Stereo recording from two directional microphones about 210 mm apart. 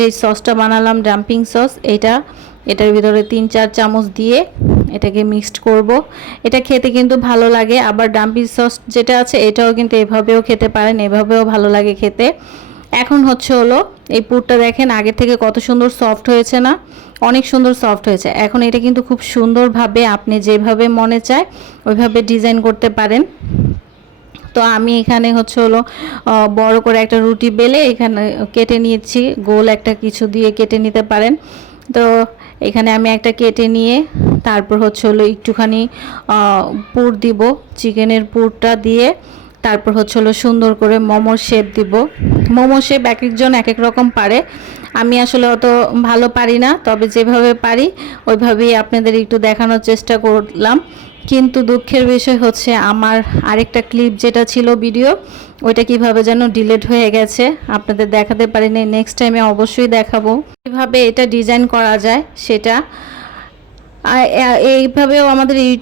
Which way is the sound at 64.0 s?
40° right (ahead or behind).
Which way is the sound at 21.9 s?
45° right (ahead or behind).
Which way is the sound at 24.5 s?
45° right (ahead or behind).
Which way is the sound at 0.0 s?
40° right (ahead or behind).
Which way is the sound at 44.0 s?
45° right (ahead or behind).